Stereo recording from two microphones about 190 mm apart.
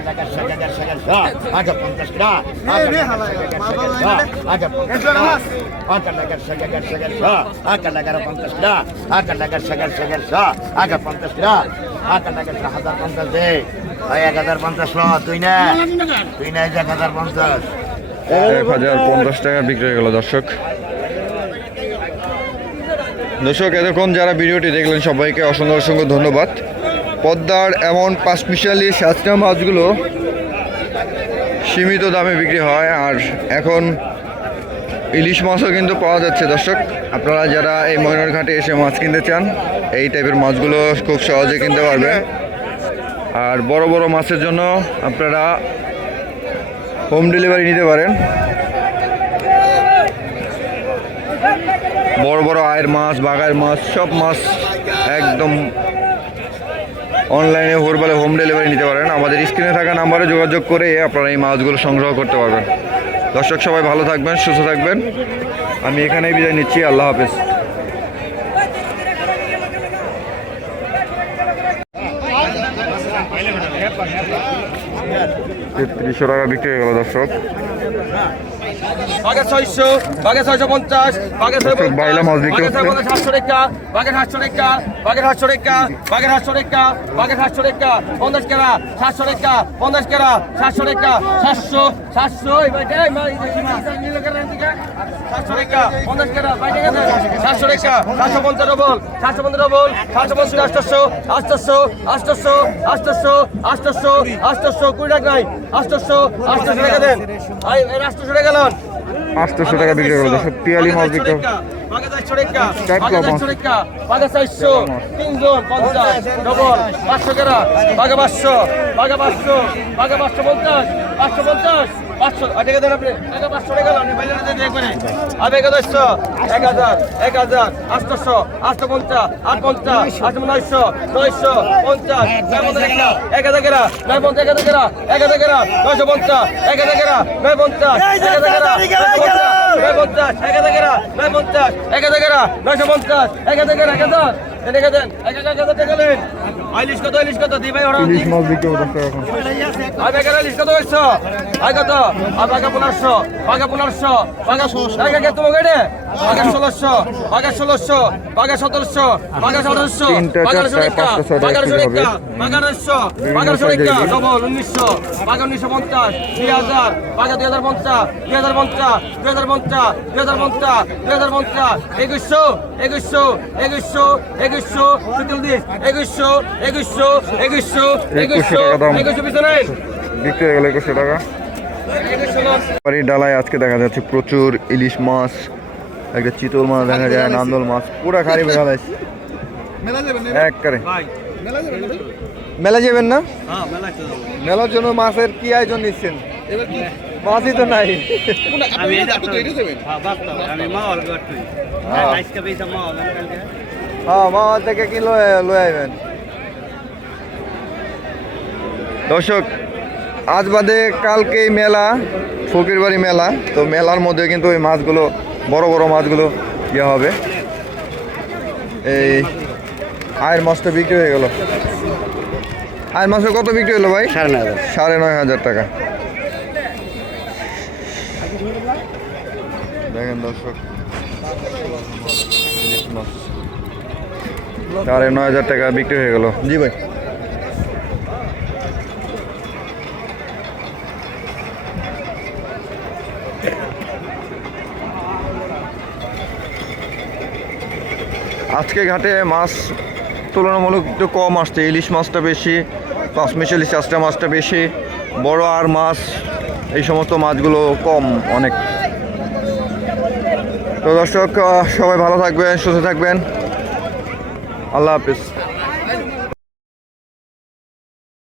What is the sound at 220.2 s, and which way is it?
Speech, 15° left (ahead or behind).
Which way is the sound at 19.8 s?
20° right (ahead or behind).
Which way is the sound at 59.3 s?
Centre (ahead or behind).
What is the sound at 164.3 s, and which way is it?
A man's voice, 20° right (ahead or behind).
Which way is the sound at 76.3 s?
5° right (ahead or behind).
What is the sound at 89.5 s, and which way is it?
A man's voice, 25° right (ahead or behind).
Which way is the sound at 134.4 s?
20° right (ahead or behind).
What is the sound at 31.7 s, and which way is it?
A man's voice, centre (ahead or behind).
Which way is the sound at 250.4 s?
15° right (ahead or behind).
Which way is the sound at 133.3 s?
15° right (ahead or behind).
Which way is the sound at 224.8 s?
10° right (ahead or behind).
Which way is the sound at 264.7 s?
5° left (ahead or behind).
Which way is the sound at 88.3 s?
25° right (ahead or behind).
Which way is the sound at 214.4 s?
15° left (ahead or behind).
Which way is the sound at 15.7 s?
75° left (ahead or behind).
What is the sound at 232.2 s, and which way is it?
Car alarm, 80° left.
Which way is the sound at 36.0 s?
25° right (ahead or behind).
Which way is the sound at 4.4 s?
30° right (ahead or behind).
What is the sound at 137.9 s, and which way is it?
A man's voice, 15° left (ahead or behind).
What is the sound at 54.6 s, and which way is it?
Chatter, 5° right (ahead or behind).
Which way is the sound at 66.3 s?
70° left (ahead or behind).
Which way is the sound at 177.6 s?
25° right (ahead or behind).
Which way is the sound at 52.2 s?
30° right (ahead or behind).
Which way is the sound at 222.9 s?
10° right (ahead or behind).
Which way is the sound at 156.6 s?
20° right (ahead or behind).